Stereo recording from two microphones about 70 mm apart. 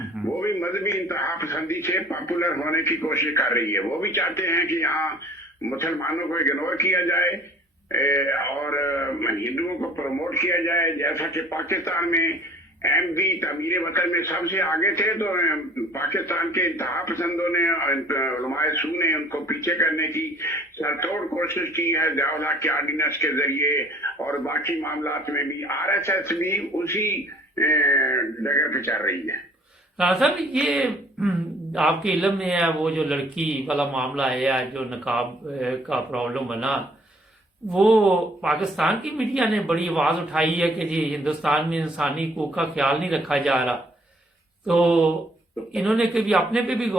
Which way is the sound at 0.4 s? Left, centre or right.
Left.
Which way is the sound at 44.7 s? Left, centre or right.
Centre.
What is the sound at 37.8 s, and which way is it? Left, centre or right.
Speech, centre.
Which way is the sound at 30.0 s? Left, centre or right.
Centre.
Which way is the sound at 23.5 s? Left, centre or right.
Left.